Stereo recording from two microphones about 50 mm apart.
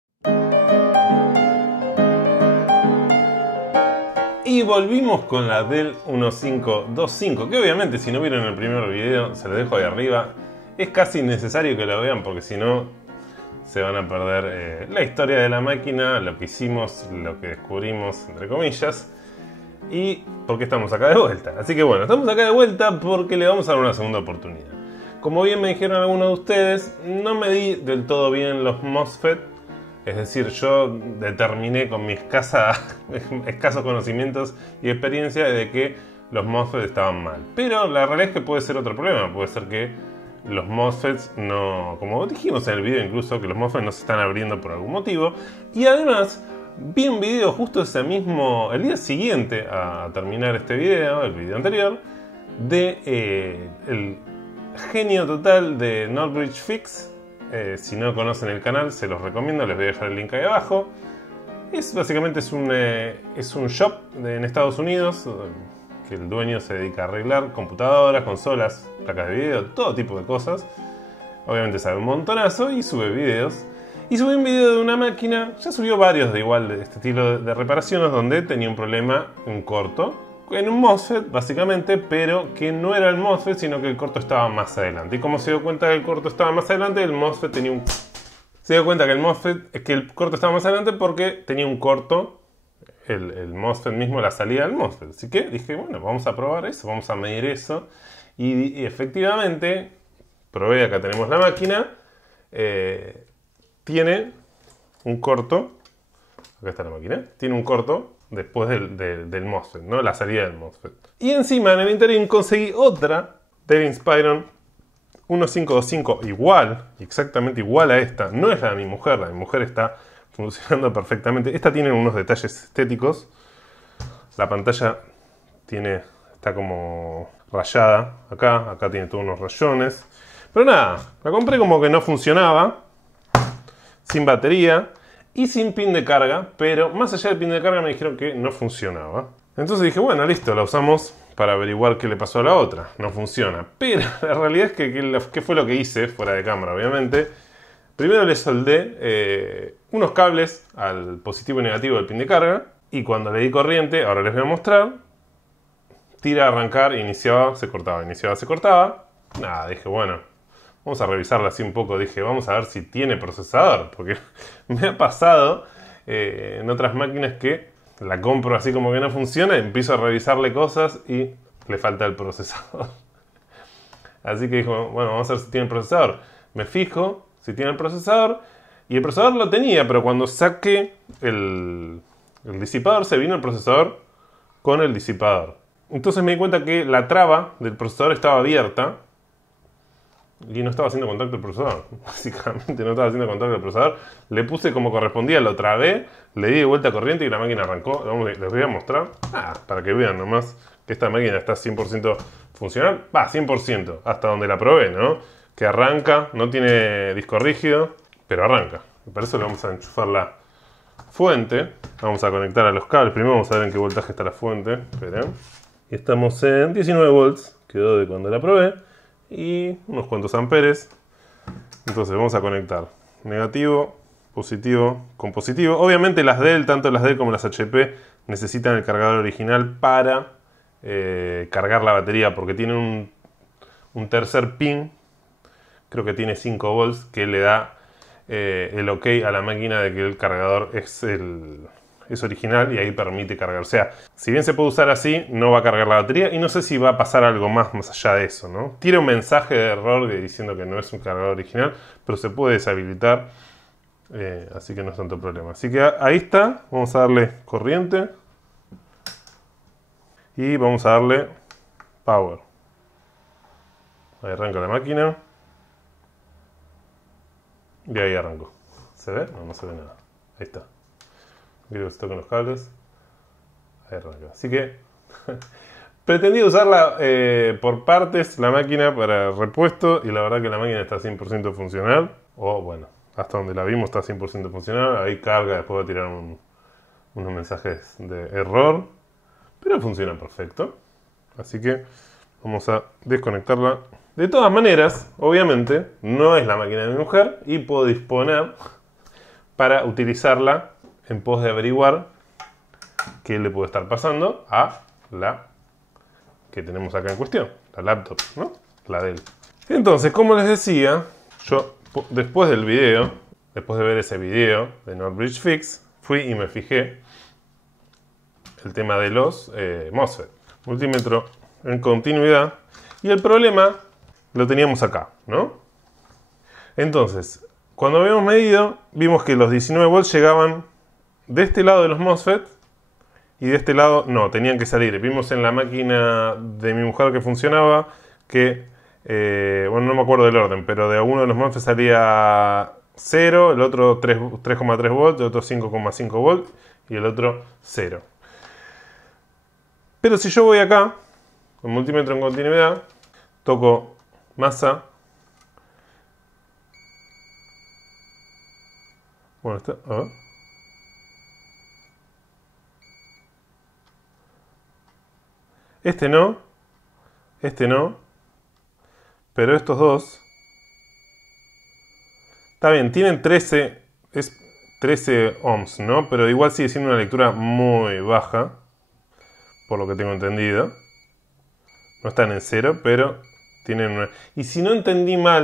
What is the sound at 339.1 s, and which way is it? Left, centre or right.
Speech, left.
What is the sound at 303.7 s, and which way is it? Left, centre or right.
Speech, left.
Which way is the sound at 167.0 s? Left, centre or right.
Left.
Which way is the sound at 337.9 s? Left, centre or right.
Left.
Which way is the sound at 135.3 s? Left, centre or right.
Left.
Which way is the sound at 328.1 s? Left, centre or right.
Left.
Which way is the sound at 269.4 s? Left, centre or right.
Left.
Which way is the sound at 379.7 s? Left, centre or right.
Centre.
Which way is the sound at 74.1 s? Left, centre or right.
Centre.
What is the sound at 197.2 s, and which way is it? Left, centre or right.
Speech, left.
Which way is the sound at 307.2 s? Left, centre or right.
Centre.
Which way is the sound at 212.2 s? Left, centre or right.
Left.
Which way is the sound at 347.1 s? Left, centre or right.
Left.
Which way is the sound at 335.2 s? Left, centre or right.
Left.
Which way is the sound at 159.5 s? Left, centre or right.
Left.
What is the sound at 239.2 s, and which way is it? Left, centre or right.
Speech, left.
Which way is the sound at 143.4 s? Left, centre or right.
Left.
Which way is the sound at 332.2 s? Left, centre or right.
Centre.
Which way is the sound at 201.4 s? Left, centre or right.
Left.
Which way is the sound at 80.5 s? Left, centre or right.
Left.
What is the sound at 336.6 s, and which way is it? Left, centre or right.
Speech, left.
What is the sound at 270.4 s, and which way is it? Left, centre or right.
Speech, left.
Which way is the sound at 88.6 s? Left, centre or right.
Left.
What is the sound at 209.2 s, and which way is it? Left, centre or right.
Speech, left.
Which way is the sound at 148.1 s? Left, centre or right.
Left.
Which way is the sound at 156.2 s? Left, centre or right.
Left.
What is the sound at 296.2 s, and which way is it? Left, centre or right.
Speech, left.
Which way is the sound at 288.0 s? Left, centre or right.
Left.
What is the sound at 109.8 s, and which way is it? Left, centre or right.
Speech, centre.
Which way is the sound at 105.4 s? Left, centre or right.
Centre.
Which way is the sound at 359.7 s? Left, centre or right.
Centre.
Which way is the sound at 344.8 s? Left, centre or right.
Centre.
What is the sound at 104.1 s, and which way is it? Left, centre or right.
Speech, centre.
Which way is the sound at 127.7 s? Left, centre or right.
Left.